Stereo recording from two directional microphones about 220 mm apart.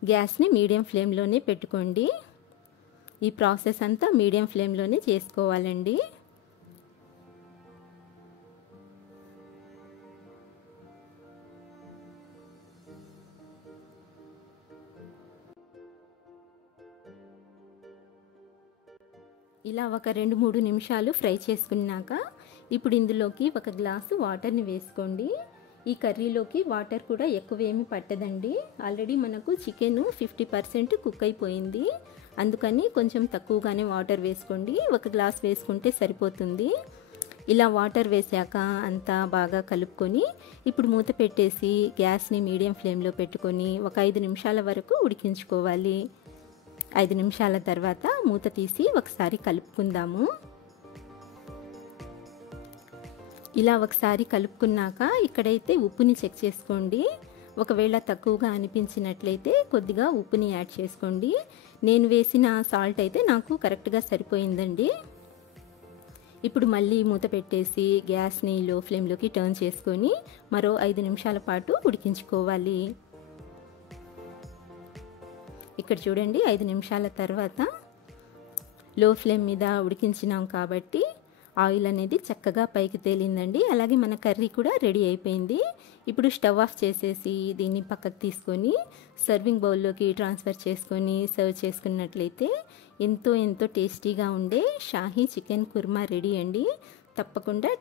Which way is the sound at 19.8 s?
55° left (ahead or behind).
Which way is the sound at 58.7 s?
55° left (ahead or behind).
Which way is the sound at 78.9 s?
55° left (ahead or behind).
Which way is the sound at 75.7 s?
55° left (ahead or behind).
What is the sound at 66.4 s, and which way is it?
A woman's voice, 55° left (ahead or behind).